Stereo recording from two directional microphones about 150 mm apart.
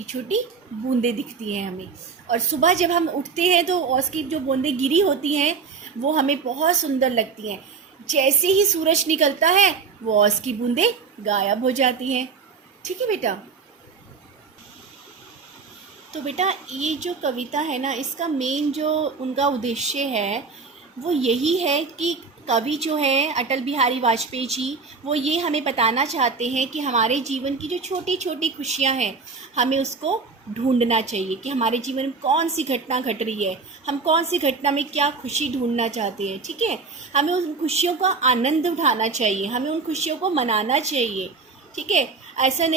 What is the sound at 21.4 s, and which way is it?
A woman's voice, 45° right (ahead or behind).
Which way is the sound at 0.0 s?
50° right (ahead or behind).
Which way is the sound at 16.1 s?
50° right (ahead or behind).